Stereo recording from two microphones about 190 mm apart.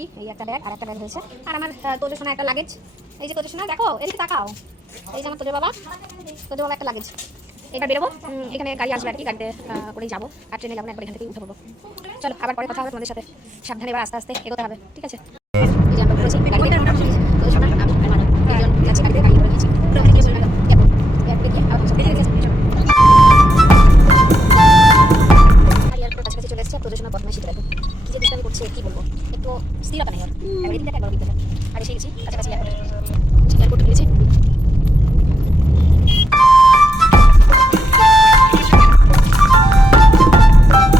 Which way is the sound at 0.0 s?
15° right (ahead or behind).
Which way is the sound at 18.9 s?
20° right (ahead or behind).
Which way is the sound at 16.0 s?
15° right (ahead or behind).